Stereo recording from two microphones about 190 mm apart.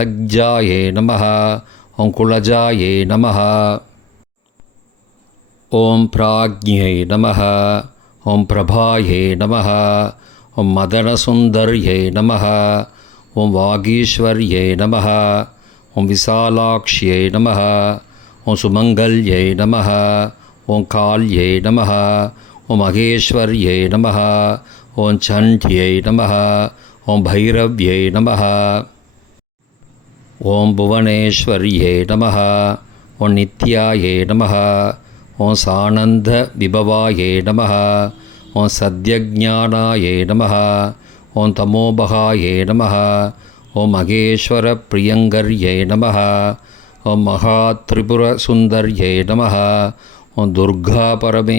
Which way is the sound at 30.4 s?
35° left (ahead or behind).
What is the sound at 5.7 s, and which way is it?
Speech, 30° left (ahead or behind).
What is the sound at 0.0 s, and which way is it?
Speech, 40° left (ahead or behind).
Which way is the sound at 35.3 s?
40° left (ahead or behind).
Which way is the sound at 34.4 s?
40° left (ahead or behind).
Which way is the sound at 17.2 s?
40° left (ahead or behind).